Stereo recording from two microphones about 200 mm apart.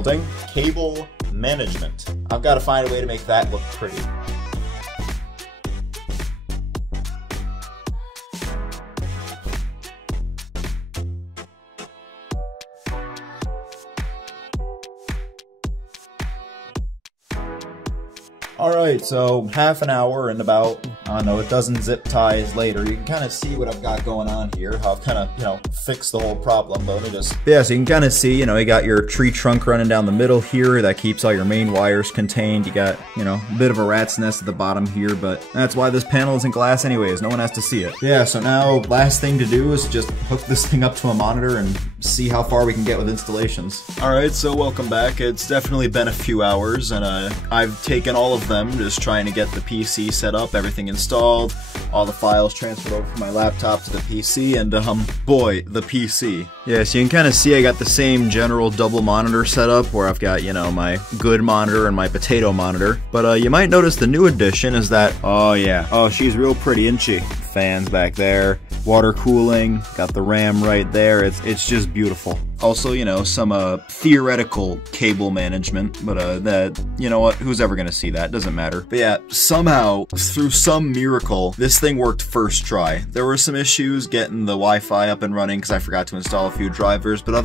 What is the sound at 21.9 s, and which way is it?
Speech, 15° right (ahead or behind).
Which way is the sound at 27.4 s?
10° right (ahead or behind).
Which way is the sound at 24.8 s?
20° right (ahead or behind).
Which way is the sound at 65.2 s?
5° left (ahead or behind).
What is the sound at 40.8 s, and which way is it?
Speech, 15° right (ahead or behind).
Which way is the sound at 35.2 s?
10° right (ahead or behind).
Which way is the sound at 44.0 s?
Centre (ahead or behind).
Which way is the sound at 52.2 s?
15° left (ahead or behind).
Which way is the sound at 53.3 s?
15° left (ahead or behind).